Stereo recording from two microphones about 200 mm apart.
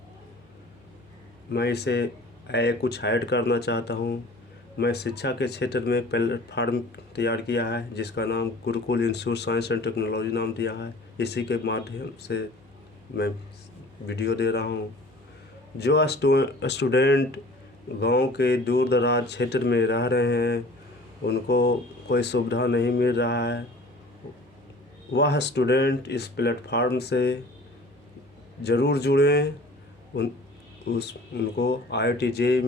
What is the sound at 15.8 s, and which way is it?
Speech, 55° left (ahead or behind).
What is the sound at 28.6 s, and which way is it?
Speech, 55° left (ahead or behind).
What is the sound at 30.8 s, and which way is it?
Speech, 55° left (ahead or behind).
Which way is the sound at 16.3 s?
60° left (ahead or behind).